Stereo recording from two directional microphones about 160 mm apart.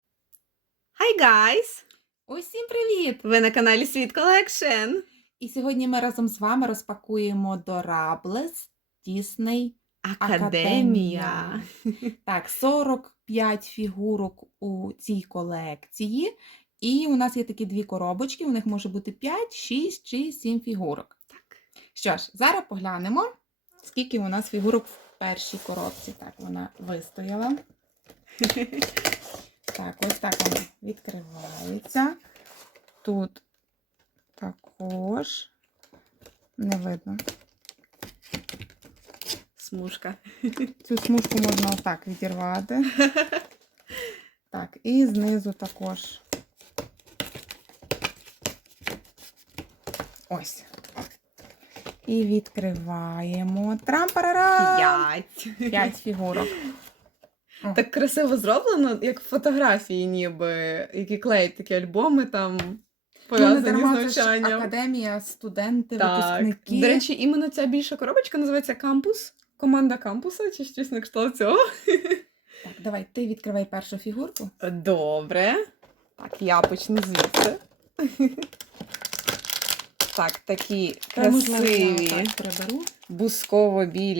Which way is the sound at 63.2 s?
30° right (ahead or behind).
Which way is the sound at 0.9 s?
45° right (ahead or behind).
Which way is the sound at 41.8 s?
20° left (ahead or behind).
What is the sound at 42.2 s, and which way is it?
Speech, 20° left (ahead or behind).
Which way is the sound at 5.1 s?
35° left (ahead or behind).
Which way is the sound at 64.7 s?
25° left (ahead or behind).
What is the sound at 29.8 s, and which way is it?
Speech, 35° left (ahead or behind).